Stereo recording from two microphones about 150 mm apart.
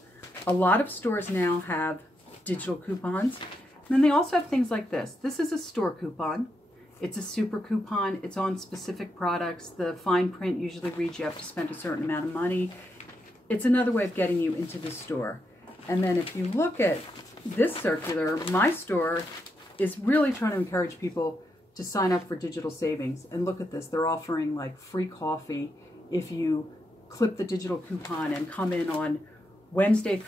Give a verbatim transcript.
A lot of stores now have digital coupons. And then they also have things like this. This is a store coupon. It's a super coupon. It's on specific products. The fine print usually reads you have to spend a certain amount of money. It's another way of getting you into the store. And then if you look at this circular, my store is really trying to encourage people to sign up for digital savings. And look at this. They're offering like free coffee if you clip the digital coupon and come in on Wednesday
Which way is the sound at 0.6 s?
10° left (ahead or behind).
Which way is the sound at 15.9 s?
20° left (ahead or behind).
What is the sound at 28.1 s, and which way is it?
Speech, 10° left (ahead or behind).